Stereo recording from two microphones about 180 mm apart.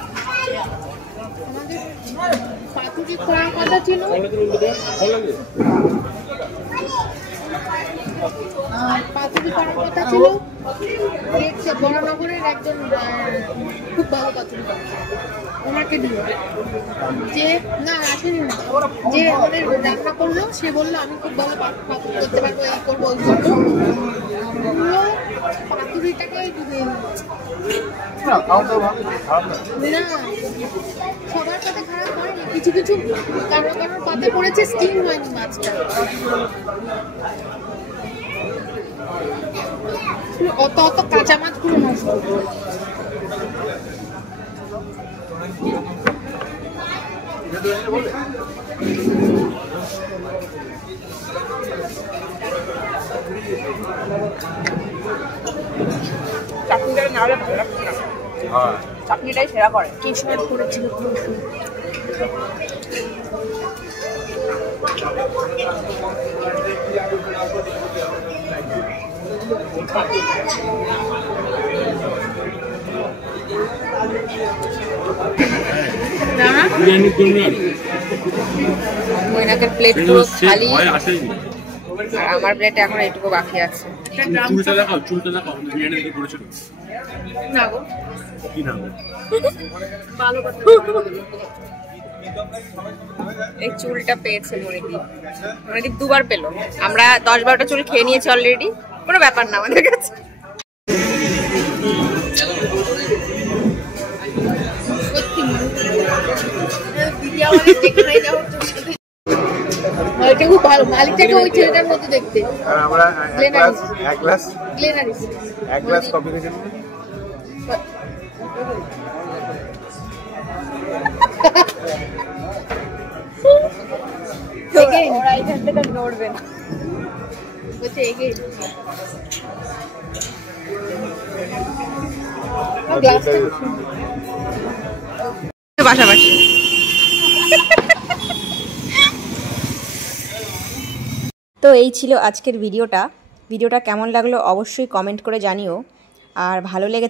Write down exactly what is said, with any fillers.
পাতুরি খোয়ার কথা ছিল পাতুরি করার কথা ছিল দেখছে বড়নগরের একজন খুব ভালো পাতুরি করে ওনাকে দিল যে না আসেনি না যে আমাদের রান্না করলো সে বললো আমি খুব ভালো পাতুরি করতে পারবো এই করবো ওই করবো পুরো পাতুরিটাকে ডুবিয়ে না সবার সাথে খারাপ হয়নি কিছু কিছু কারো কারোর পাতে পড়েছে স্টিম হয়নি মাছটা অত অত কাঁচা মাছ পুরো নষ্ট চাটনিটা না হলে ভালো লাগছে না হ্যাঁ চাটনিটাই সেরা করে কেশর করেছিল পুরো ময়নাকের প্লেট পুরো খালি আর আমার প্লেটে এখন এইটুকু বাকি আছে চুলটা দেখাও চুলটা দেখাও বিরিয়ানি দেখে করেছিল না গো কি না ভালো কথা এই চুলটা পেয়েছে মনিদীপ মনিদীপ দুবার পেলো আমরা দশ বারোটা চুল খেয়ে নিয়েছি অলরেডি কোনো ব্যাপার না আমাদের কাছে খুব ভালো মালিকটাকে ওই ছেলেটার মতো দেখতে আমরা এক গ্লাস এক গ্লাস গ্লেনারিস এক গ্লাস কফি খেয়েছি ওরা এখান থেকে নড়বে না বলছে এগিয়ে পাশাপাশি তো এই ছিল আজকের ভিডিওটা ভিডিওটা কেমন লাগলো অবশ্যই কমেন্ট করে জানিও আর ভালো লেগে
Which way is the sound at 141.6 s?
25° right (ahead or behind).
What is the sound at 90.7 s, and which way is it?
A man's voice, 5° right (ahead or behind).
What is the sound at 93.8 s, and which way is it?
Speech, 5° right (ahead or behind).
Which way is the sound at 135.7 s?
Centre (ahead or behind).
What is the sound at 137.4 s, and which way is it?
Vehicle, 5° right (ahead or behind).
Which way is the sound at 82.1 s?
10° right (ahead or behind).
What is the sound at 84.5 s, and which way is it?
A man's voice, 15° left (ahead or behind).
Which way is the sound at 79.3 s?
15° right (ahead or behind).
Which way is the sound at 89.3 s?
5° right (ahead or behind).